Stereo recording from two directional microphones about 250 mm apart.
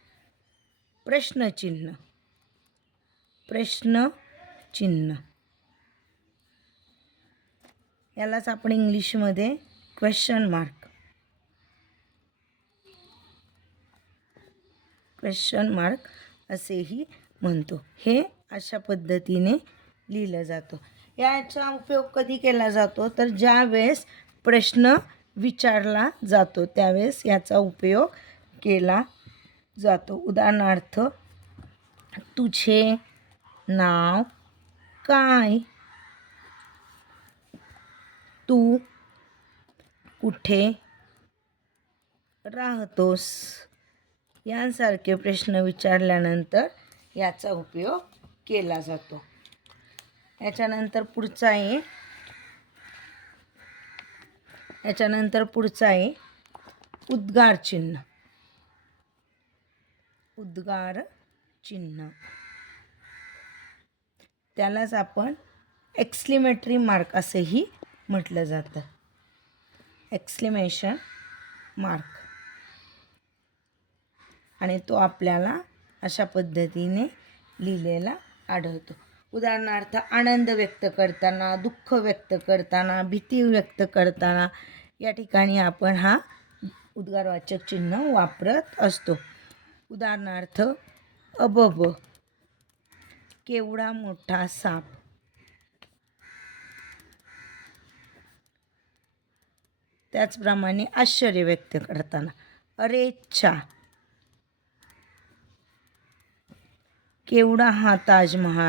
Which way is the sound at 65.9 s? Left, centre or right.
Right.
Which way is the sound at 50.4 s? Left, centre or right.
Right.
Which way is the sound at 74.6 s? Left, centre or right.
Right.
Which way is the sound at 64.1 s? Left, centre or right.
Right.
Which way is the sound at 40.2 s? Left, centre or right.
Right.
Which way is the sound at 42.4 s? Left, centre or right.
Right.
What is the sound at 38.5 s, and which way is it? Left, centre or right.
Speech, right.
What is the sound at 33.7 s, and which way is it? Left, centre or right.
Speech, right.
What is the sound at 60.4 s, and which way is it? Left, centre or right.
Speech, right.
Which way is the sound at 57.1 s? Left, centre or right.
Right.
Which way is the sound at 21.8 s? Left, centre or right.
Right.